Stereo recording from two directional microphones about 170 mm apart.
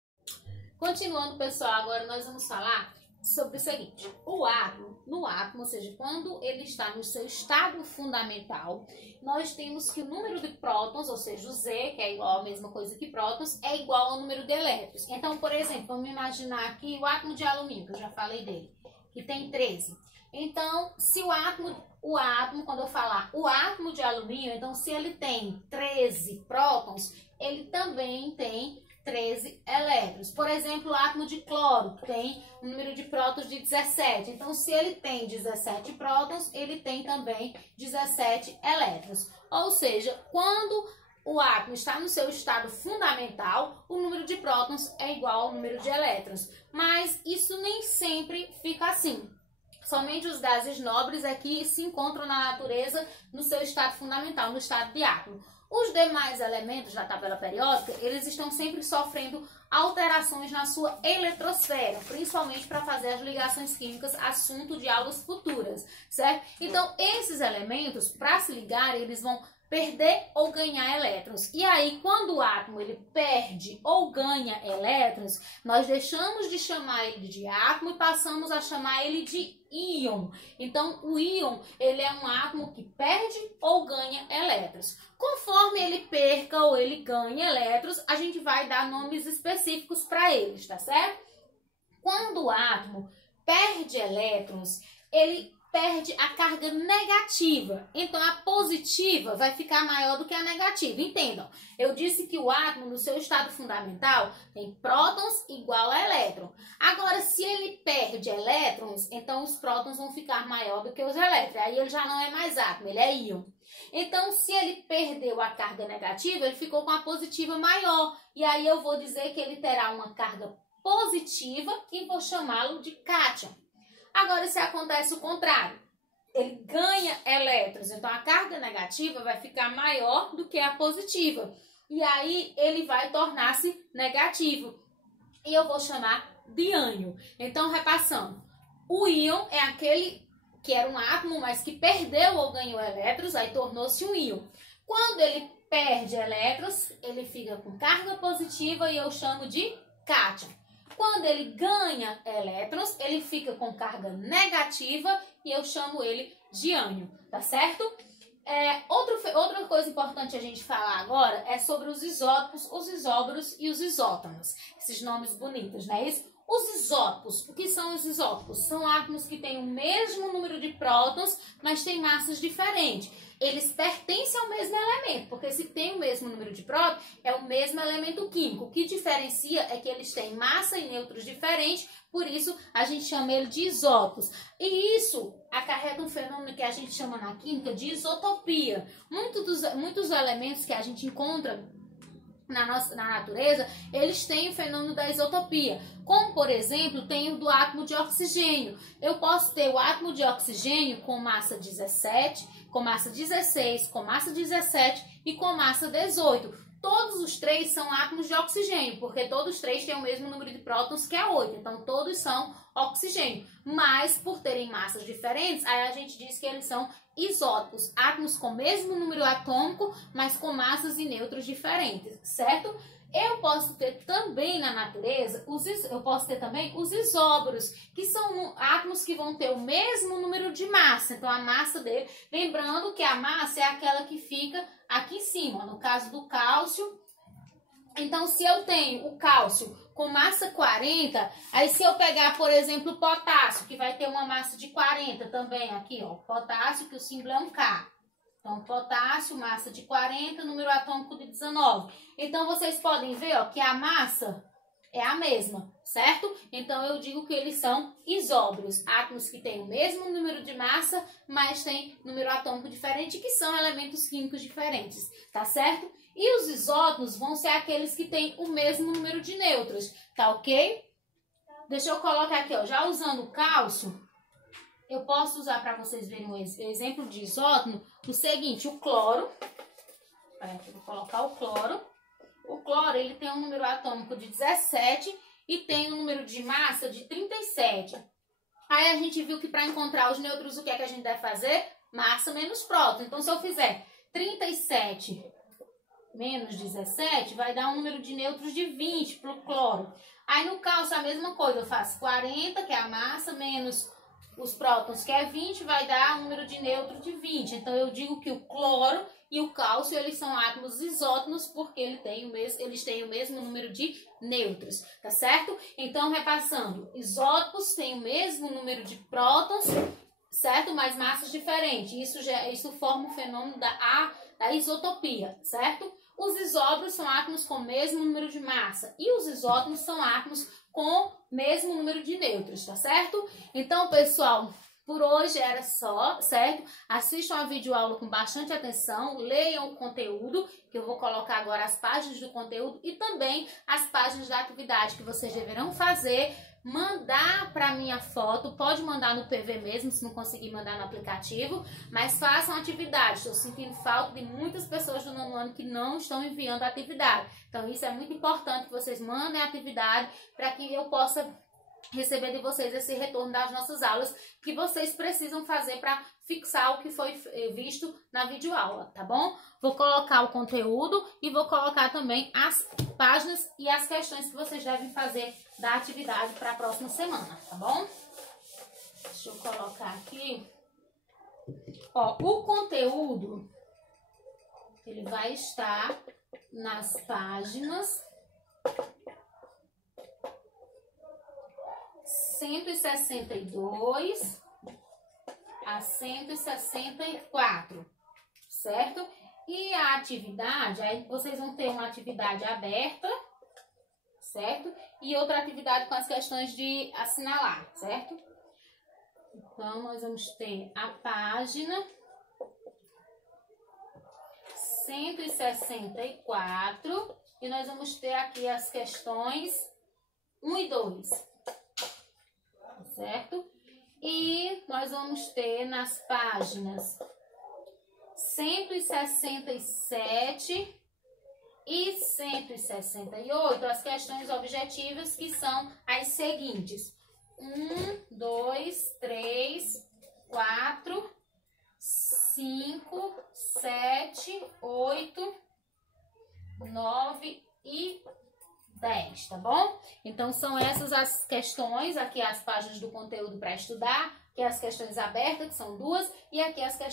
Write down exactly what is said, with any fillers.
Continuando, pessoal, agora nós vamos falar sobre o seguinte: o átomo, no átomo, ou seja, quando ele está no seu estado fundamental, nós temos que o número de prótons, ou seja, o Z, que é igual a mesma coisa que prótons, é igual ao número de elétrons. Então, por exemplo, vamos imaginar aqui o átomo de alumínio, que eu já falei dele, que tem treze. Então, se o átomo, o átomo, quando eu falar o átomo de alumínio, então se ele tem treze prótons, ele também tem treze elétrons. Por exemplo, o átomo de cloro tem um número de prótons de dezessete. Então, se ele tem dezessete prótons, ele tem também dezessete elétrons. Ou seja, quando o átomo está no seu estado fundamental, o número de prótons é igual ao número de elétrons. Mas isso nem sempre fica assim. Somente os gases nobres é que se encontram na natureza no seu estado fundamental, no estado de átomo. Os demais elementos da tabela periódica, eles estão sempre sofrendo alterações na sua eletrosfera, principalmente para fazer as ligações químicas, assunto de aulas futuras, certo? Então, esses elementos, para se ligar, eles vão perder ou ganhar elétrons. E aí, quando o átomo ele perde ou ganha elétrons, nós deixamos de chamar ele de átomo e passamos a chamar ele de íon. Então, o íon ele é um átomo que perde ou ganha elétrons. Conforme ele perca ou ele ganha elétrons, a gente vai dar nomes específicos para eles, tá certo? Quando o átomo perde elétrons, ele perde a carga negativa. Então, a positiva vai ficar maior do que a negativa. Entendam, eu disse que o átomo, no seu estado fundamental, tem prótons igual a elétron. Agora, se ele perde elétrons, então os prótons vão ficar maior do que os elétrons. Aí ele já não é mais átomo, ele é íon. Então, se ele perdeu a carga negativa, ele ficou com a positiva maior. E aí eu vou dizer que ele terá uma carga positiva e vou chamá-lo de cátion. Agora, se acontece o contrário, ele ganha elétrons, então a carga negativa vai ficar maior do que a positiva. E aí ele vai tornar-se negativo. E eu vou chamar de ânion. Então, repassando, o íon é aquele que era um átomo, mas que perdeu ou ganhou elétrons, aí tornou-se um íon. Quando ele perde elétrons, ele fica com carga positiva e eu chamo de cátion. Quando ele ganha elétrons, ele fica com carga negativa e eu chamo ele de ânion, tá certo? É, outro, outra coisa importante a gente falar agora é sobre os isótopos, os isóbaros e os isótomos. Esses nomes bonitos, não é isso? Os isótopos, o que são os isótopos? São átomos que têm o mesmo número de prótons, mas têm massas diferentes. Eles pertencem ao mesmo elemento, porque se tem o mesmo número de prótons, é o mesmo elemento químico. O que diferencia é que eles têm massa e nêutrons diferentes, por isso a gente chama ele de isótopos. E isso acarreta um fenômeno que a gente chama na química de isotopia. Muitos dos, muitos elementos que a gente encontra na, nossa, na natureza, eles têm o fenômeno da isotopia. Como, por exemplo, tem o do átomo de oxigênio. Eu posso ter o átomo de oxigênio com massa dezessete, com massa dezesseis, com massa dezessete e com massa dezoito. Todos os três são átomos de oxigênio, porque todos os três têm o mesmo número de prótons, que é oito. Então, todos são oxigênio. Mas, por terem massas diferentes, aí a gente diz que eles são isótopos. Átomos com o mesmo número atômico, mas com massas e nêutrons diferentes, certo? Eu posso ter também na natureza, os, eu posso ter também os isóbaros, que são átomos que vão ter o mesmo número de massa. Então, a massa dele, lembrando que a massa é aquela que fica aqui em cima, no caso do cálcio. Então, se eu tenho o cálcio com massa quarenta, aí se eu pegar, por exemplo, o potássio, que vai ter uma massa de quarenta também aqui, ó, potássio, que o símbolo é um K. Então, potássio, massa de quarenta, número atômico de dezenove. Então, vocês podem ver, ó, que a massa é a mesma, certo? Então, eu digo que eles são isóbaros. Átomos que têm o mesmo número de massa, mas têm número atômico diferente, que são elementos químicos diferentes, tá certo? E os isótonos vão ser aqueles que têm o mesmo número de nêutrons, tá ok? Deixa eu colocar aqui, ó, já usando o cálcio, eu posso usar para vocês verem um exemplo de isótono, o seguinte, o cloro, eu vou colocar o cloro, o cloro ele tem um número atômico de dezessete e tem um número de massa de trinta e sete. Aí a gente viu que para encontrar os nêutrons, o que é que a gente deve fazer? Massa menos próton. Então, se eu fizer trinta e sete menos dezessete, vai dar um número de nêutrons de vinte para o cloro. Aí no cálcio a mesma coisa, eu faço quarenta, que é a massa, menos os prótons, que é vinte, vai dar um número de nêutrons de vinte. Então eu digo que o cloro e o cálcio, eles são átomos isótonos, porque ele tem o mesmo, eles têm o mesmo número de nêutrons, tá certo? Então, repassando, isótopos têm o mesmo número de prótons, certo? Mas massas diferentes. Isso, já, isso forma o fenômeno da, a, da isotopia, certo? Os isóbaros são átomos com o mesmo número de massa e os isótonos são átomos com o mesmo número de nêutrons, tá certo? Então, pessoal, por hoje era só, certo? Assistam a videoaula com bastante atenção, leiam o conteúdo, que eu vou colocar agora as páginas do conteúdo e também as páginas da atividade que vocês deverão fazer, mandar para minha foto, pode mandar no P V mesmo, se não conseguir mandar no aplicativo, mas façam atividade. Estou sentindo falta de muitas pessoas do nono ano que não estão enviando a atividade. Então, isso é muito importante que vocês mandem a atividade para que eu possa receber de vocês esse retorno das nossas aulas que vocês precisam fazer para fixar o que foi visto na videoaula, tá bom? Vou colocar o conteúdo e vou colocar também as páginas e as questões que vocês devem fazer da atividade para a próxima semana, tá bom? Deixa eu colocar aqui. Ó, o conteúdo, ele vai estar nas páginas cento e sessenta e dois a cento e sessenta e quatro, certo? E a atividade, aí vocês vão ter uma atividade aberta, certo? E outra atividade com as questões de assinalar, certo? Então, nós vamos ter a página cento e sessenta e quatro e nós vamos ter aqui as questões um e dois. Certo? E nós vamos ter nas páginas cento e sessenta e sete e cento e sessenta e oito as questões objetivas, que são as seguintes: um, dois, três, quatro, cinco, sete, oito, nove e dez, tá bom? Então, são essas as questões, aqui as páginas do conteúdo para estudar, aqui as questões abertas, que são duas, e aqui as questões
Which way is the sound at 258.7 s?
20° left (ahead or behind).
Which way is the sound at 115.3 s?
20° left (ahead or behind).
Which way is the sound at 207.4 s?
15° left (ahead or behind).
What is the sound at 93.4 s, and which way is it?
A woman's voice, 25° left (ahead or behind).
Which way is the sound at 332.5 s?
25° left (ahead or behind).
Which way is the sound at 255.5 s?
25° left (ahead or behind).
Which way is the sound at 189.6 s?
25° left (ahead or behind).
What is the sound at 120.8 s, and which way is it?
A woman's voice, 20° left (ahead or behind).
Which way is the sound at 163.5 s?
25° left (ahead or behind).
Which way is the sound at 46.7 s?
20° left (ahead or behind).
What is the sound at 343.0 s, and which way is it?
A woman's voice, 20° left (ahead or behind).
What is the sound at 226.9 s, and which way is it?
A woman's voice, 20° left (ahead or behind).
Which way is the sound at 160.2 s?
30° left (ahead or behind).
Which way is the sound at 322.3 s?
25° left (ahead or behind).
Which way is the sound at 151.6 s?
15° left (ahead or behind).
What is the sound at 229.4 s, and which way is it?
A woman's voice, 25° left (ahead or behind).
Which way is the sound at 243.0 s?
10° left (ahead or behind).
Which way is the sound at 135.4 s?
20° left (ahead or behind).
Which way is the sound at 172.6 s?
20° left (ahead or behind).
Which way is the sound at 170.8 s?
25° left (ahead or behind).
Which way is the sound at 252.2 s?
15° left (ahead or behind).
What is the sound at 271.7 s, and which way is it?
A woman's voice, 15° left (ahead or behind).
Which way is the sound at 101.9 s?
15° left (ahead or behind).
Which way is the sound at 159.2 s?
20° left (ahead or behind).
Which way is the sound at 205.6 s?
20° left (ahead or behind).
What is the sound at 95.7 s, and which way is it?
A woman's voice, 25° left (ahead or behind).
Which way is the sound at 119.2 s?
15° left (ahead or behind).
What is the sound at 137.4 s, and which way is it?
A woman's voice, 25° left (ahead or behind).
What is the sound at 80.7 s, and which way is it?
A woman's voice, 25° left (ahead or behind).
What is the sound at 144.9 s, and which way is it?
A child's voice, 20° left (ahead or behind).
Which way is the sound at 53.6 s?
20° left (ahead or behind).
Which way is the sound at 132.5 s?
15° left (ahead or behind).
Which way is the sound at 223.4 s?
25° left (ahead or behind).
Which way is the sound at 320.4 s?
25° left (ahead or behind).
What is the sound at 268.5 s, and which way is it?
A woman's voice, 25° left (ahead or behind).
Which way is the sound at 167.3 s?
30° left (ahead or behind).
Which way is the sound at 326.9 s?
25° left (ahead or behind).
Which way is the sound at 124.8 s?
15° left (ahead or behind).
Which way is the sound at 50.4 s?
15° left (ahead or behind).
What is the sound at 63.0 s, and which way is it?
A woman's voice, 15° left (ahead or behind).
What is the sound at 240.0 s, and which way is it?
A woman's voice, 20° left (ahead or behind).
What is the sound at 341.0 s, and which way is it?
Speech, 20° left (ahead or behind).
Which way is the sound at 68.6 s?
20° left (ahead or behind).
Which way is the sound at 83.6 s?
20° left (ahead or behind).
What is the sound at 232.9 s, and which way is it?
A woman's voice, centre (ahead or behind).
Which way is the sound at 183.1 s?
25° left (ahead or behind).